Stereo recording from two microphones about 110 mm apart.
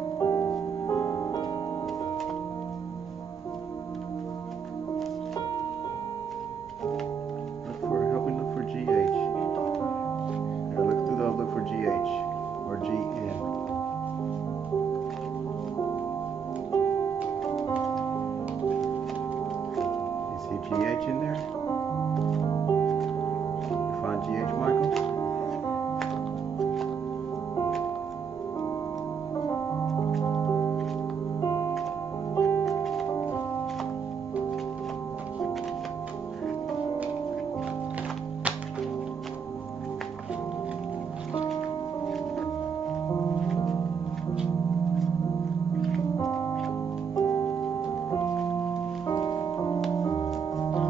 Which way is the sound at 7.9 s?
15° left (ahead or behind).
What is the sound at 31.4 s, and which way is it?
Music, 35° left (ahead or behind).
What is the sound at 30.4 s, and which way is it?
Music, 15° left (ahead or behind).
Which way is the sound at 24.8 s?
Centre (ahead or behind).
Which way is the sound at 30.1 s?
Centre (ahead or behind).